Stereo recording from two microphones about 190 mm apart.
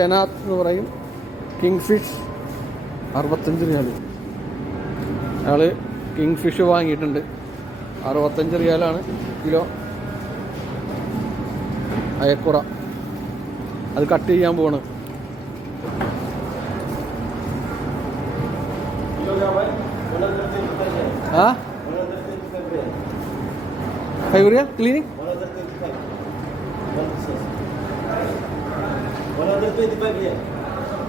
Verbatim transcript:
ജനാത്ത് എന്ന് പറയും. King fish അറുപത്തഞ്ച് റിയാൽ. അയാൾ കിങ് ഫിഷ് വാങ്ങിയിട്ടുണ്ട്. അറുപത്തഞ്ച് റിയാലാണ് കിലോ. അയക്കുറ അത് കട്ട് ചെയ്യാൻ പോവാണ്. ആ ഫൈവ് ക്ലീനിങ്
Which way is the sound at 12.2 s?
15° right (ahead or behind).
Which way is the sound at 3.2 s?
15° left (ahead or behind).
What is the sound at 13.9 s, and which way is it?
Speech, 5° right (ahead or behind).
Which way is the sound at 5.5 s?
5° left (ahead or behind).